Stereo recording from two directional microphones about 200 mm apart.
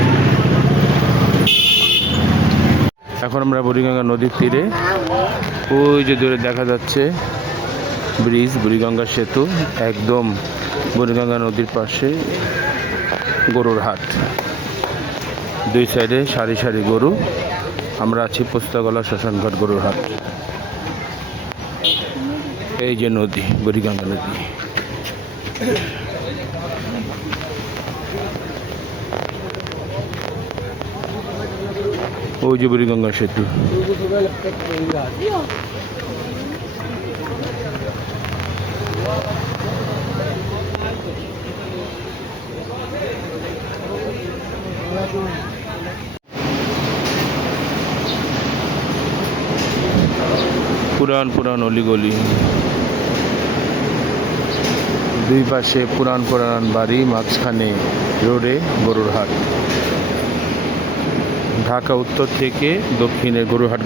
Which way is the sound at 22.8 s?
25° right (ahead or behind).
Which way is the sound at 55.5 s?
15° right (ahead or behind).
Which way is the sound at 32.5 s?
20° right (ahead or behind).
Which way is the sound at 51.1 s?
35° right (ahead or behind).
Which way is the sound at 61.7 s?
15° right (ahead or behind).